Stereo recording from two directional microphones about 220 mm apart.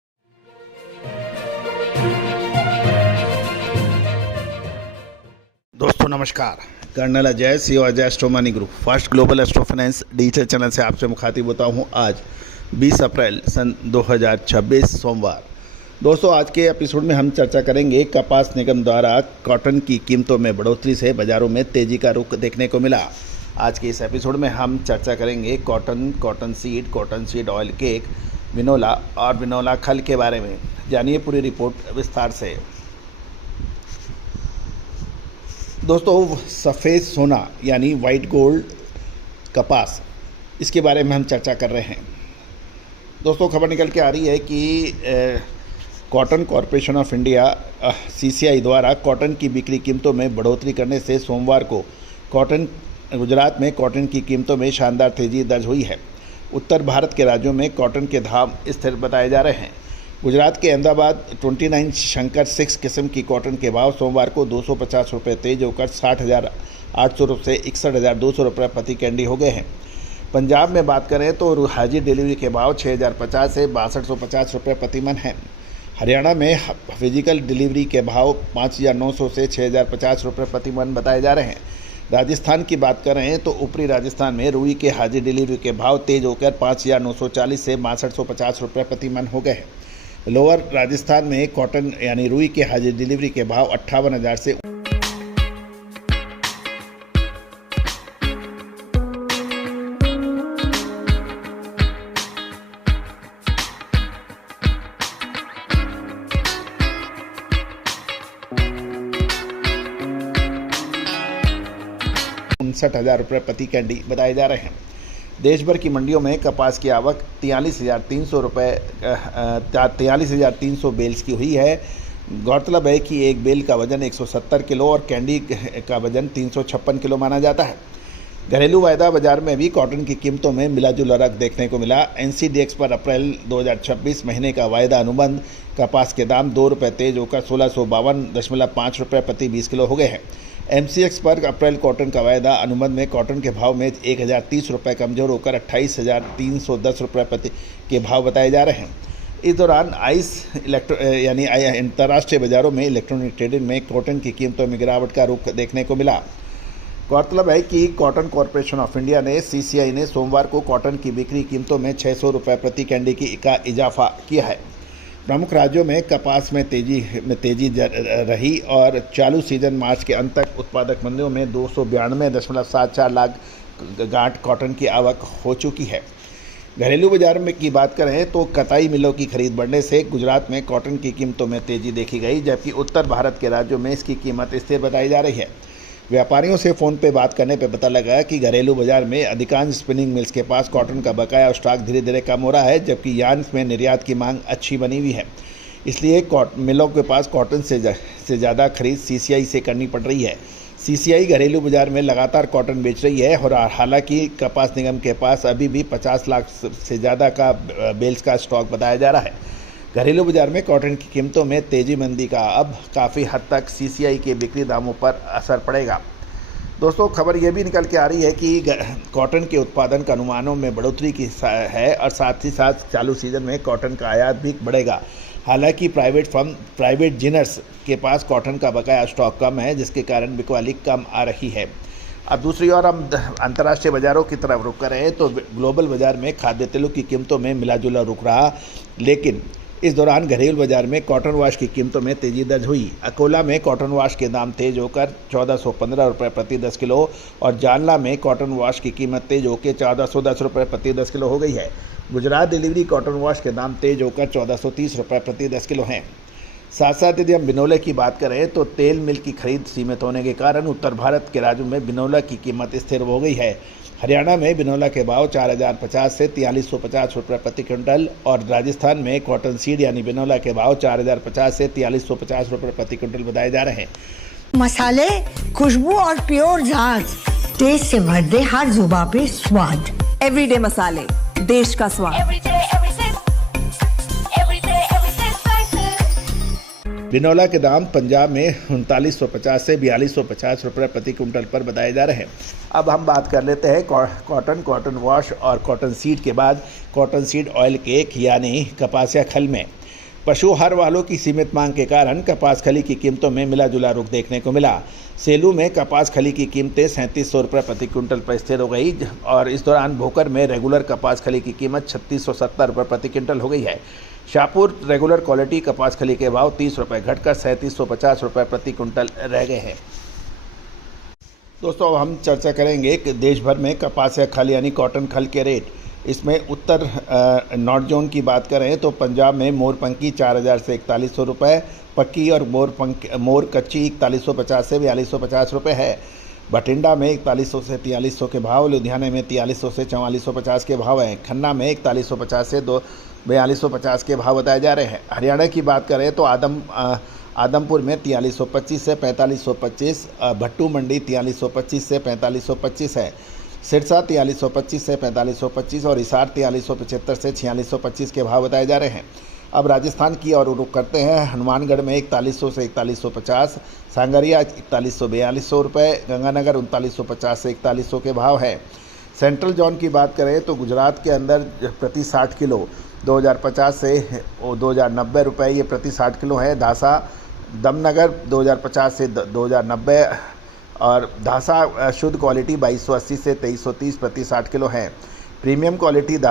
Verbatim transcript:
दोस्तों नमस्कार, कर्नल अजय सी और Ajay astro money group first global astro finance digital channel से आपसे मुखातिब होता हूं। आज बीस अप्रैल सन दो हज़ार छब्बीस सोमवार। दोस्तों आज के एपिसोड में हम चर्चा करेंगे कपास निगम द्वारा कॉटन की कीमतों में बढ़ोतरी से बाज़ारों में तेज़ी का रुख देखने को मिला। आज के इस एपिसोड में हम चर्चा करेंगे cotton, cotton seed, cotton seed oil cake, विनोला और विनोला खल के बारे में। जानिए पूरी रिपोर्ट विस्तार से। दोस्तों सफ़ेद सोना यानी वाइट गोल्ड कपास, इसके बारे में हम चर्चा कर रहे हैं। दोस्तों खबर निकल के आ रही है कि कॉटन कॉरपोरेशन ऑफ इंडिया सी सी आई द्वारा कॉटन की बिक्री कीमतों में बढ़ोतरी करने से सोमवार को कॉटन गुजरात में कॉटन की कीमतों में शानदार तेज़ी दर्ज हुई है। उत्तर भारत के राज्यों में कॉटन के दाम स्थिर बताए जा रहे हैं। गुजरात के अहमदाबाद उनतीस शंकर सिक्स किस्म की कॉटन के भाव सोमवार को दो सौ पचास रुपये तेज होकर साठ हज़ार आठ सौ रुपये से इकसठ हज़ार दो सौ रुपये प्रति कैंडी हो गए हैं। पंजाब में बात करें तो हाजिर डिलीवरी के भाव छः हज़ार पचास से बासठ सौ पचास रुपये प्रति मन हैं। हरियाणा में फिजिकल डिलीवरी के भाव पाँच हज़ार नौ सौ से छः हज़ार पचास रुपये प्रति मन बताए जा रहे हैं। राजस्थान की बात करें तो ऊपरी राजस्थान में रुई के हाजिर डिलीवरी के भाव तेज होकर पाँच हज़ार नौ सौ चालीस से बासठ सौ पचास रुपये प्रति मन हो गए हैं। लोअर राजस्थान में कॉटन यानी रुई के हाजिर डिलीवरी के भाव अट्ठावन हज़ार से उनसठ हज़ार रुपये प्रति कैंडी बताए जा रहे हैं। देश भर की मंडियों में कपास की आवक तियालीस हज़ार तीन सौ रुपये तियालीस हज़ार तीन सौ बेल्स की हुई है। गौरतलब है कि एक बेल का वजन एक सौ सत्तर किलो और कैंडी का वजन तीन सौ छप्पन किलो माना जाता है। घरेलू वायदा बाजार में भी कॉटन की कीमतों में मिलाजुला रख देखने को मिला। एन सी डी एक्स पर अप्रैल दो हज़ार छब्बीस महीने का वायदा अनुबंध कपास के दाम दो रुपये तेज होकर सोलह सौ बावन दशमलव पाँच रुपये प्रति बीस किलो हो गए हैं। एम सी एक्स पर अप्रैल कॉटन का वायदा अनुबंध में कॉटन के भाव में एक हज़ार तीस रुपये कमज़ोर होकर अट्ठाईस हज़ार तीन सौ दस रुपये प्रति के भाव बताए जा रहे हैं। इस दौरान आइस इलेक्ट्रो यानी अंतर्राष्ट्रीय बाज़ारों में इलेक्ट्रॉनिक ट्रेडिंग में कॉटन की कीमतों में गिरावट का रुख देखने को मिला। गौरतलब है कि कॉटन कॉरपोरेशन ऑफ इंडिया ने सी सी आई ने सोमवार को कॉटन की बिक्री कीमतों में छः सौ रुपये प्रति कैंडी की का इजाफा किया है। प्रमुख राज्यों में कपास में तेजी में तेजी रही और चालू सीजन मार्च के अंत तक उत्पादक मंडियों में दो सौ बयानवे दशमलव सात चार लाख गांठ कॉटन की आवक हो चुकी है। घरेलू बाजार में की बात करें तो कताई मिलों की खरीद बढ़ने से गुजरात में कॉटन की कीमतों में तेजी देखी गई, जबकि उत्तर भारत के राज्यों में इसकी कीमत स्थिर बताई जा रही है। व्यापारियों से फ़ोन पे बात करने पे पता लगा कि घरेलू बाजार में अधिकांश स्पिनिंग मिल्स के पास कॉटन का बकाया स्टॉक धीरे धीरे कम हो रहा है, जबकि यार्न में निर्यात की मांग अच्छी बनी हुई है। इसलिए मिलों के पास कॉटन से से ज़्यादा खरीद सीसीआई से करनी पड़ रही है। सीसीआई घरेलू बाज़ार में लगातार कॉटन बेच रही है और हालांकि कपास निगम के पास अभी भी पचास लाख से ज़्यादा का बेल्स का स्टॉक बताया जा रहा है। घरेलू बाज़ार में कॉटन की कीमतों में तेज़ी मंदी का अब काफ़ी हद तक सीसीआई के बिक्री दामों पर असर पड़ेगा। दोस्तों, खबर यह भी निकल के आ रही है कि कॉटन के उत्पादन का अनुमानों में बढ़ोतरी की है और साथ ही साथ चालू सीज़न में कॉटन का आयात भी बढ़ेगा। हालांकि प्राइवेट फर्म प्राइवेट जिनर्स के पास कॉटन का बकाया स्टॉक कम है, जिसके कारण बिकवाली कम आ रही है। अब दूसरी ओर हम अंतर्राष्ट्रीय बाज़ारों की तरफ रुक कर रहे हैं तो ग्लोबल बाज़ार में खाद्य तेलों की कीमतों में मिलाजुला रुक रहा, लेकिन इस दौरान घरेलू बाज़ार में कॉटन वाश की कीमतों में तेज़ी दर्ज हुई। अकोला में कॉटन वाश के दाम तेज़ होकर चौदह सौ पंद्रह रुपये प्रति दस किलो और जालना में कॉटन वाश की कीमत तेज़ होकर चौदह सौ दस रुपये प्रति दस किलो हो गई है। गुजरात डिलीवरी कॉटन वाश के दाम तेज़ होकर चौदह सौ तीस रुपये प्रति दस किलो हैं। साथ साथ यदि हम बिनोले की बात करें तो तेल मिल की खरीद सीमित होने के कारण उत्तर भारत के राज्यों में बिनोला की कीमत स्थिर हो गई है। हरियाणा में बिनोला के भाव चार हज़ार पचास से तियालीस सौ पचास रुपये प्रति क्विंटल और राजस्थान में कॉटन सीड यानी बिनोला के भाव चार हज़ार पचास से तियालीस सौ पचास रुपये प्रति क्विंटल बताए जा रहे हैं। मसाले, खुशबू और प्योर जांच, टेस्ट से भर दे हर जुबान पे स्वाद। एवरीडे मसाले, देश का स्वाद। बिनोला के दाम पंजाब में उनतालीस सौ पचास से बयालीस सौ पचास रुपये प्रति क्विंटल पर बताए जा रहे हैं। अब हम बात कर लेते हैं कॉटन कॉटन वॉश और कॉटन सीड के बाद कॉटन सीड ऑयल केक यानी कपासिया खल में पशु आहार वालों की सीमित मांग के कारण कपास खली की कीमतों में मिला जुला रुख देखने को मिला। सेलू में कपास खली की कीमतें सैंतीस सौ रुपये प्रति क्विंटल पर स्थिर हो गई और इस दौरान भोकर में रेगुलर कपास खली की कीमत छत्तीस सौ सत्तर रुपये प्रति क्विंटल हो गई है। शाहपुर रेगुलर क्वालिटी कपास खली के भाव तीस रुपये घटकर सैंतीस सौ पचास रुपये प्रति क्विंटल रह गए हैं। दोस्तों, अब हम चर्चा करेंगे कि देश भर में कपासिया खल यानी कॉटन खल के रेट। इसमें उत्तर नॉर्थ जोन की बात करें तो पंजाब में मोरपंखी चार हज़ार से इकतालीस सौ रुपये, पक्की और मोर पंख मोर कच्ची इकतालीस सौ पचास से बयालीस सौ पचास रुपये है। बठिंडा में इकतालीस सौ से तियालीस सौ के भाव, लुधियाना में तियालीस सौ से चवालीस सौ पचास के भाव हैं। खन्ना में इकतालीस सौ पचास से दो बयालीस सौ पचास के भाव बताए जा रहे हैं। हरियाणा की बात करें तो आदम आ, आदमपुर में तियालीस सौ पच्चीस से पैंतालीस सौ पच्चीस, भट्टू मंडी तियालीस सौ पच्चीस से पैंतालीस सौ पच्चीस है। सिरसा तियालीस सौ पच्चीस से पैंतालीस सौ पच्चीस और हिसार तियालीस सौ पचहत्तर से छियालीस सौ पच्चीस के भाव बताए जा रहे हैं। अब राजस्थान की ओर रुख करते हैं। हनुमानगढ़ में इकतालीस सौ से इकतालीस सौ पचास, सांगरिया इकतालीस सौ बयालीस सौ रुपये, गंगानगर उनतालीस सौ पचास से इकतालीस सौ के भाव है। सेंट्रल जोन की बात करें तो गुजरात के अंदर प्रति साठ किलो दो हज़ार पचास से दो हज़ार नब्बे रुपये ये प्रति साठ किलो है। धासा दमनगर दो हज़ार पचास से दो हज़ार नब्बे और धासा शुद्ध क्वालिटी बाईस सौ अस्सी से तेईस सौ तीस प्रति साठ किलो है। Premium quality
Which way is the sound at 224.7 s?
30° right (ahead or behind).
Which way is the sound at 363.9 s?
30° right (ahead or behind).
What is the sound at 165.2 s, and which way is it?
A man's voice, 45° right (ahead or behind).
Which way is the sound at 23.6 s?
30° right (ahead or behind).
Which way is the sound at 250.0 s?
30° right (ahead or behind).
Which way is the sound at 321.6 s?
30° right (ahead or behind).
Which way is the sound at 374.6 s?
20° right (ahead or behind).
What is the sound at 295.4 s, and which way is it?
A man's voice, 30° right (ahead or behind).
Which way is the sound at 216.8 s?
25° right (ahead or behind).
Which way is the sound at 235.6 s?
35° right (ahead or behind).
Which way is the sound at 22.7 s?
45° right (ahead or behind).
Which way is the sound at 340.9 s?
30° right (ahead or behind).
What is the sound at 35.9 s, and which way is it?
Speech, 25° right (ahead or behind).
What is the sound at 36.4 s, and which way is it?
Speech, 40° right (ahead or behind).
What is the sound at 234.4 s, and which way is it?
A man's voice, 25° right (ahead or behind).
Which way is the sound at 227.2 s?
40° right (ahead or behind).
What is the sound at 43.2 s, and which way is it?
Speech, 40° right (ahead or behind).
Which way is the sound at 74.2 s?
40° right (ahead or behind).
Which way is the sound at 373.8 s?
10° right (ahead or behind).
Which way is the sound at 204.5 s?
35° right (ahead or behind).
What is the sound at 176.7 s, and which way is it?
A man's voice, 40° right (ahead or behind).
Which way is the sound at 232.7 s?
25° right (ahead or behind).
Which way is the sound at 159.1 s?
35° right (ahead or behind).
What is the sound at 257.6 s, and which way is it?
Speech, 30° right (ahead or behind).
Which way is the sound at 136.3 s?
35° right (ahead or behind).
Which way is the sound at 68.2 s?
30° right (ahead or behind).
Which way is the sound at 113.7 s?
40° right (ahead or behind).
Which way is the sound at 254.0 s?
35° right (ahead or behind).